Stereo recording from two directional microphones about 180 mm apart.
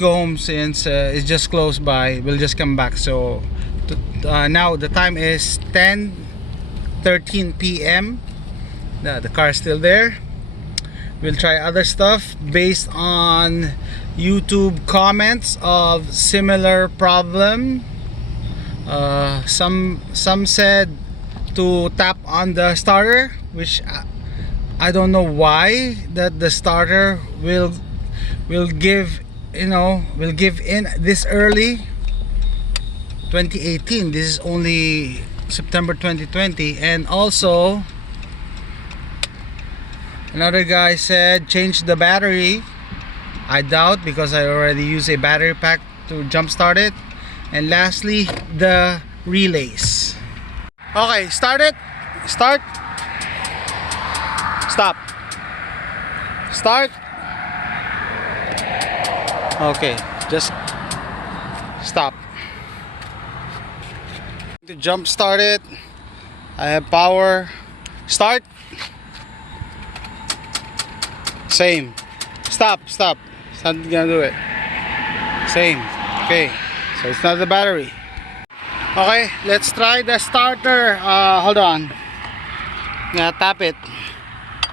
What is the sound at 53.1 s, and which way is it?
Vehicle, 55° right (ahead or behind).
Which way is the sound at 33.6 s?
50° left (ahead or behind).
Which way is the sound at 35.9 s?
Centre (ahead or behind).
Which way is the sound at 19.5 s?
10° right (ahead or behind).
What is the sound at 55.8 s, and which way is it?
Vehicle, 70° right (ahead or behind).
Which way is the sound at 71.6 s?
5° right (ahead or behind).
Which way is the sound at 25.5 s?
10° right (ahead or behind).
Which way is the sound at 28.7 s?
10° right (ahead or behind).